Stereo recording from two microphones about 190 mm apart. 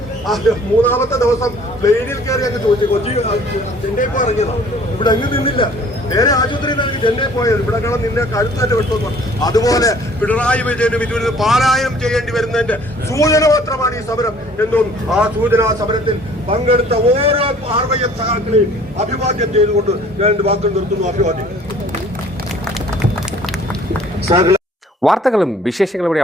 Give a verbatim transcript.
മൂന്നാമത്തെ ദിവസം പ്ലെയിനിൽ കയറി അങ്ങ് ചോദിച്ചു കൊച്ചി ചെന്നൈക്ക് ഇറങ്ങിയതാണ്. ഇവിടെ അങ്ങ് നിന്നില്ല, നേരെ ആശുപത്രിയിൽ നിന്ന് ചെന്നൈ പോയത്. ഇവിടെ കാണാൻ നിന്നെ കഴുത്തന്നെ വിട്ടു. അതുപോലെ പിണറായി വിജയനും ഇതിന് പാലായനം ചെയ്യേണ്ടി വരുന്നതിന്റെ സൂചന മാത്രമാണ് ഈ സമരം എന്നും ആ സൂചന സമരത്തിൽ പങ്കെടുത്ത ഓരോ ആർ വൈ എഫ് സഖാക്കളെയും അഭിവാദ്യം ചെയ്തുകൊണ്ട് ഞാൻ എന്റെ വാക്കുകൾ നിർത്തുന്നു. അഭിവാദ്യം. വാർത്തകളും വിശേഷങ്ങളും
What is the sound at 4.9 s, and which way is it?
A man's voice, 25° left (ahead or behind).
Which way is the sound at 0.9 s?
15° left (ahead or behind).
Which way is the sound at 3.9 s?
40° left (ahead or behind).